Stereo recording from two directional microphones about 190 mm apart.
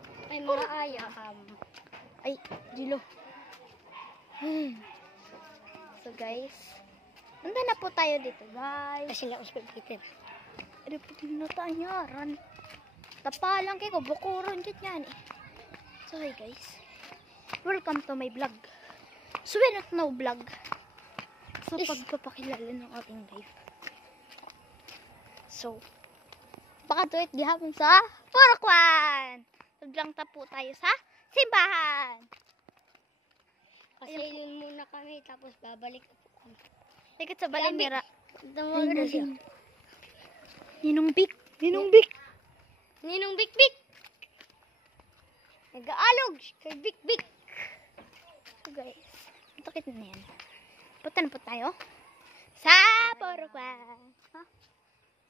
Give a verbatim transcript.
Ay, mga ayam. Ay, dilo. Hmm. So guys, nandun na po tayo dito guys. Kasi nga usap kita. Ada po din na taanyaran. Tapalang kayo, bukuron kit yan eh. So hi guys, welcome to my vlog. So we not know vlog. So Ish. pagpapakilala ng ating life. So, baka tuwit gihapon sa Purokwan. Naglang tapo tayo sa simbahan. Kasi yun muna kami, tapos babalik po kami. Tikat sa Balimira. Damag na siya. Ninong Bik. Ninong Bik. Ninong Bik Bik. Nag-aalog kay Bik Bik. So guys, matakit na yan. Punta na po tayo sa Purokwan. Ha?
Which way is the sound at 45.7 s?
15° left (ahead or behind).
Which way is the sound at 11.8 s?
15° left (ahead or behind).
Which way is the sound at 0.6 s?
15° left (ahead or behind).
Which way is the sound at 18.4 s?
Centre (ahead or behind).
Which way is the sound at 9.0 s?
40° left (ahead or behind).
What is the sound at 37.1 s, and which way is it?
A woman's voice, 5° left (ahead or behind).